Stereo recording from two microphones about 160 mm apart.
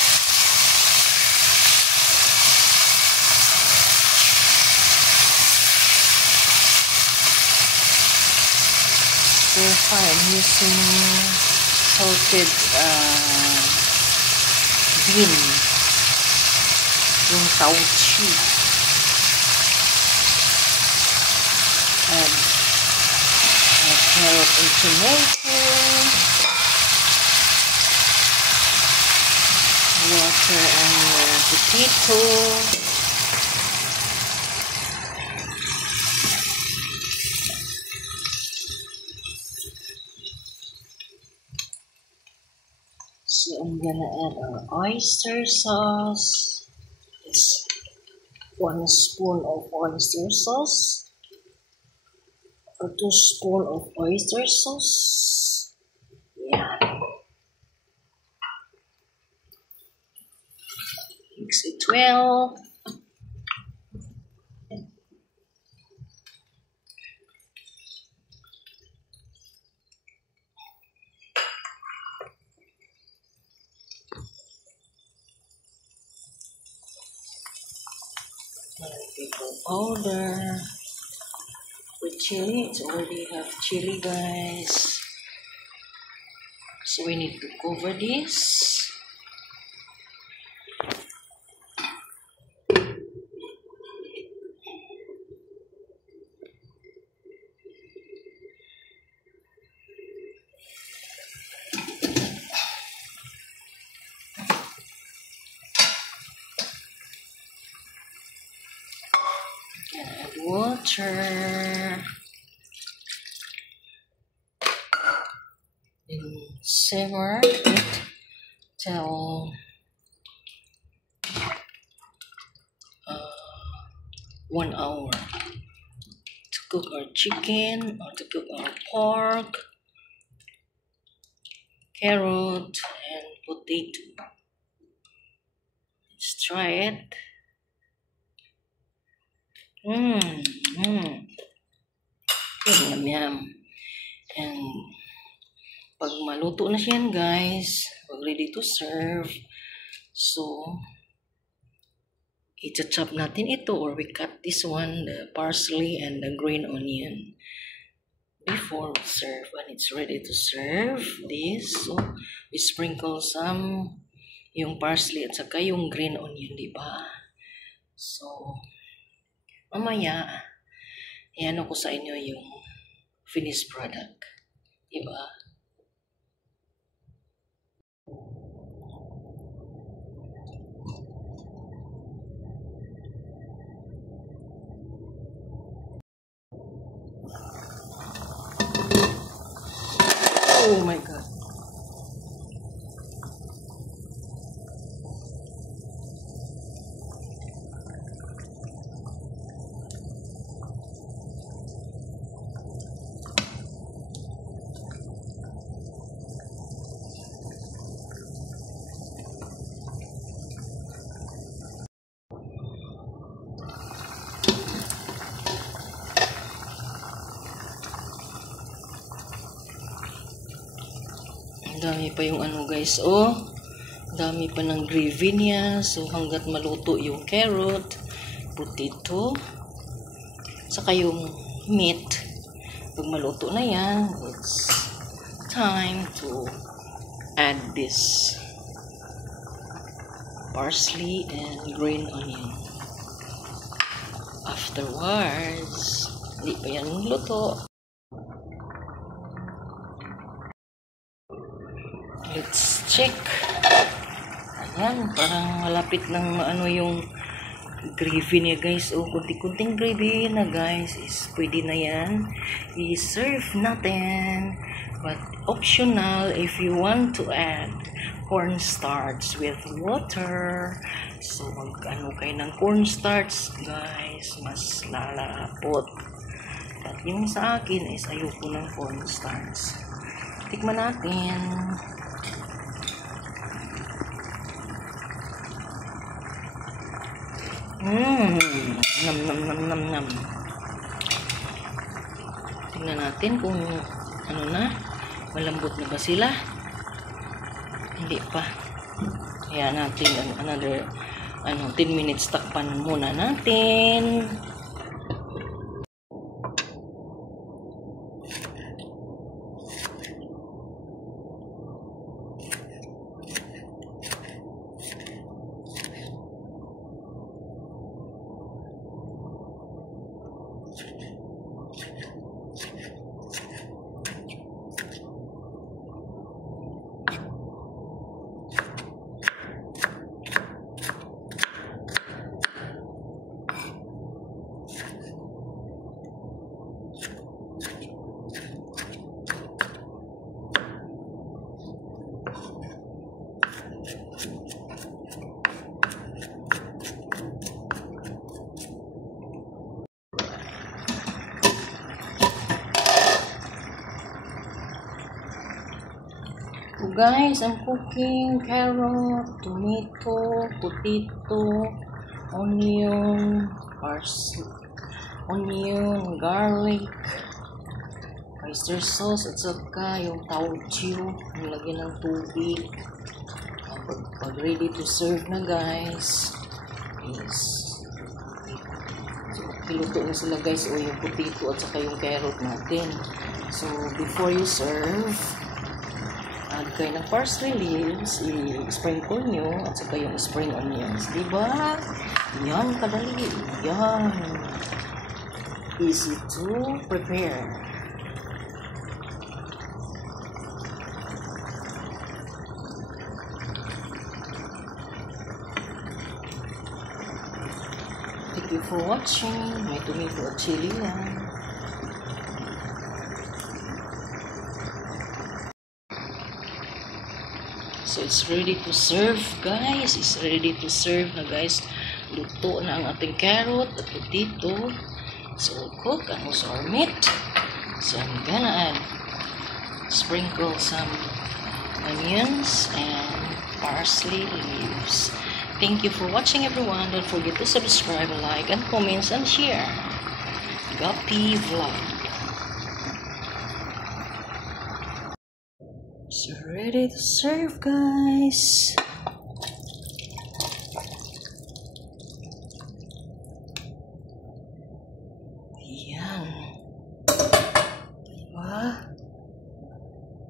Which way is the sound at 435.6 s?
5° right (ahead or behind).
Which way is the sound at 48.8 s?
20° right (ahead or behind).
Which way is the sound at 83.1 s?
Centre (ahead or behind).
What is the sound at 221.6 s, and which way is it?
Speech, centre (ahead or behind).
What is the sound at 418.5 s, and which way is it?
Speech, 10° right (ahead or behind).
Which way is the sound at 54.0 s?
30° right (ahead or behind).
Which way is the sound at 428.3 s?
5° right (ahead or behind).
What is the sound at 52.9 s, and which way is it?
Speech, 25° right (ahead or behind).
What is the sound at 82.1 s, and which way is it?
Speech, 20° left (ahead or behind).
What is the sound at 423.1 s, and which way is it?
Speech, 5° left (ahead or behind).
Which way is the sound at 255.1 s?
10° right (ahead or behind).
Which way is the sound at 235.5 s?
Centre (ahead or behind).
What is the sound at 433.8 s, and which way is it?
Speech, centre (ahead or behind).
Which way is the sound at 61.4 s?
5° right (ahead or behind).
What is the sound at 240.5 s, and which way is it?
Speech, 5° left (ahead or behind).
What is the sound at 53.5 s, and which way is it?
Speech, centre (ahead or behind).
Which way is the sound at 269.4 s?
10° right (ahead or behind).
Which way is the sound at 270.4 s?
Centre (ahead or behind).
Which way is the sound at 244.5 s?
Centre (ahead or behind).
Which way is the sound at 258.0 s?
5° right (ahead or behind).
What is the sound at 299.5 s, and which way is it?
Speech, 15° right (ahead or behind).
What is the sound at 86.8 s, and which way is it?
Speech, 5° right (ahead or behind).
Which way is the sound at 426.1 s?
10° right (ahead or behind).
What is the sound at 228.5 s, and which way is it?
Speech, centre (ahead or behind).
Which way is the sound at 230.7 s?
Centre (ahead or behind).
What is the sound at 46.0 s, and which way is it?
Speech, 5° right (ahead or behind).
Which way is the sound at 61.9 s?
5° right (ahead or behind).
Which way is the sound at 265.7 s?
10° right (ahead or behind).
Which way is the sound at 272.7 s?
5° right (ahead or behind).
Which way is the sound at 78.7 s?
Centre (ahead or behind).